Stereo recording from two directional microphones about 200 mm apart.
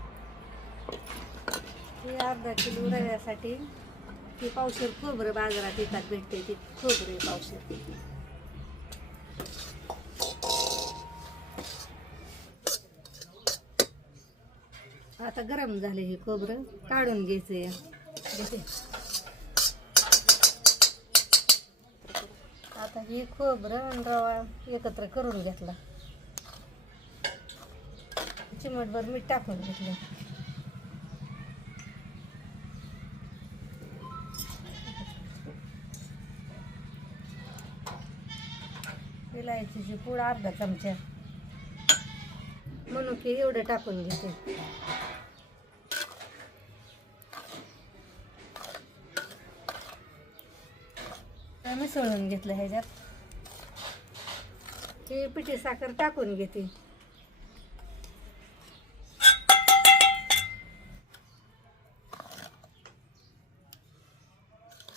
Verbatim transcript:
हे अर्धा किलो रव्यासाठी ती पावशेर खोबरं बाजारात विकत भेटते, ती खोबरे पावशेर. आता गरम झाले हे खोबरं, काढून घ्यायचंय. आता हे खोबरं आणि रवा एकत्र करून घेतला. चिमटभर मीठ टाकून घेतलं. इलायचीची पूड अर्धा चमचा, मनुके एवढं टाकून घेते. मिसळून घेतलं ह्याच्यात. ही पिठी साखर टाकून घेते.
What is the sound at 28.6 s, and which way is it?
Speech, 15° left (ahead or behind).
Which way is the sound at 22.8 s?
20° right (ahead or behind).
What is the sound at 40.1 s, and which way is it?
Speech, 10° left (ahead or behind).